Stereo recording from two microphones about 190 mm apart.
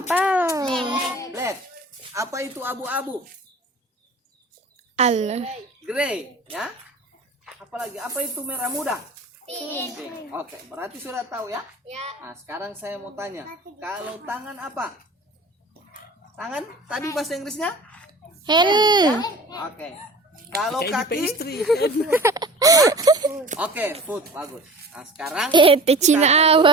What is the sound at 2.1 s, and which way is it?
Speech, 15° right (ahead or behind).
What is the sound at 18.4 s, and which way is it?
A child's voice, 25° right (ahead or behind).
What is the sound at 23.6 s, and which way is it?
A child's voice, 10° right (ahead or behind).